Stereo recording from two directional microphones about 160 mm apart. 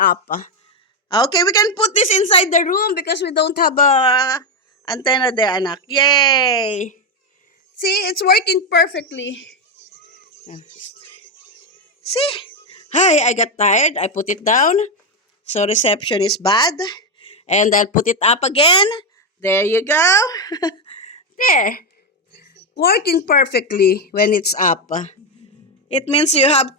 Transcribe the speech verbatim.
up. Okay, we can put this inside the room because we don't have a antenna there, anak. Yay! See, it's working perfectly. See? Hi, I got tired. I put it down. So reception is bad. And I'll put it up again. There you go. There. Working perfectly when it's up. It means you have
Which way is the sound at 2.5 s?
60° left (ahead or behind).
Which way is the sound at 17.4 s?
50° left (ahead or behind).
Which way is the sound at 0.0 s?
65° left (ahead or behind).